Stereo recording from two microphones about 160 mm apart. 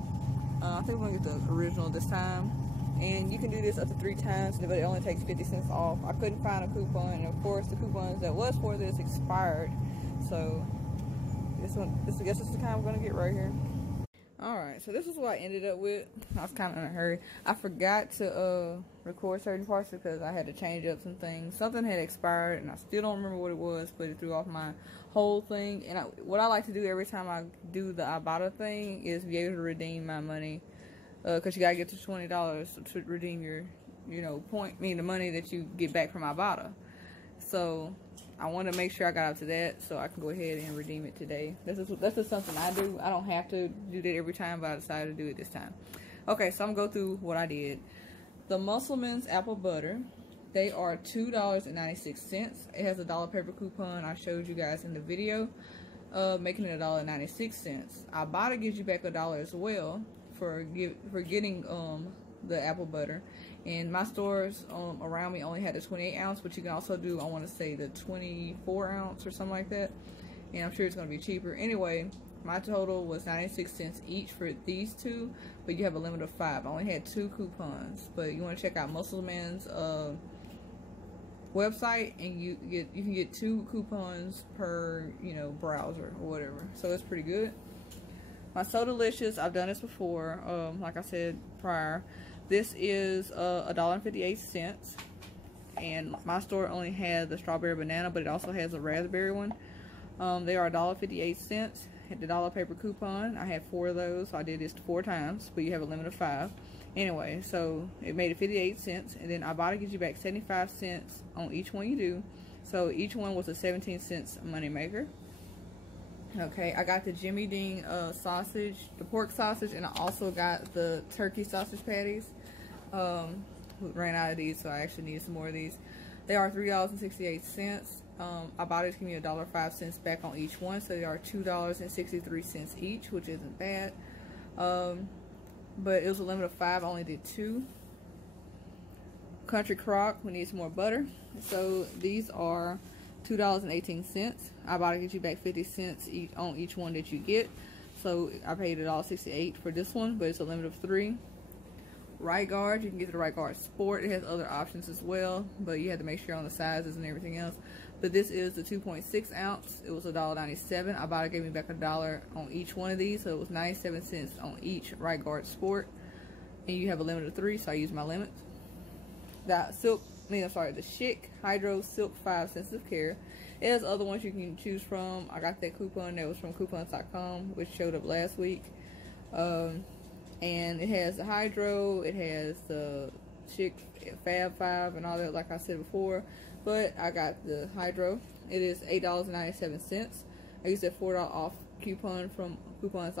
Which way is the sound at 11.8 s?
10° right (ahead or behind).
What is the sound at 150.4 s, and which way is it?
Speech, 10° left (ahead or behind).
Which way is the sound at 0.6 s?
25° right (ahead or behind).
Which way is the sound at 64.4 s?
20° left (ahead or behind).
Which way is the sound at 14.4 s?
30° left (ahead or behind).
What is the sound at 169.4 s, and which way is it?
Speech, 15° left (ahead or behind).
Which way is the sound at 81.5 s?
25° left (ahead or behind).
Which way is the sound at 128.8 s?
15° left (ahead or behind).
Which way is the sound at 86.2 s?
25° left (ahead or behind).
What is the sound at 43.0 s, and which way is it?
Speech, 25° left (ahead or behind).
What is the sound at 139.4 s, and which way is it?
Speech, 15° left (ahead or behind).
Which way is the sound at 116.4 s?
20° left (ahead or behind).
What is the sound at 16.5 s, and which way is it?
A woman's voice, 15° left (ahead or behind).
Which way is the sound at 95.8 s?
10° left (ahead or behind).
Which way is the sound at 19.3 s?
15° left (ahead or behind).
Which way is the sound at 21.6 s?
20° left (ahead or behind).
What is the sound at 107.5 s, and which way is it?
Speech, 10° left (ahead or behind).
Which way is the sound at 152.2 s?
15° left (ahead or behind).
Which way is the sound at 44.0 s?
10° left (ahead or behind).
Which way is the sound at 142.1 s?
25° left (ahead or behind).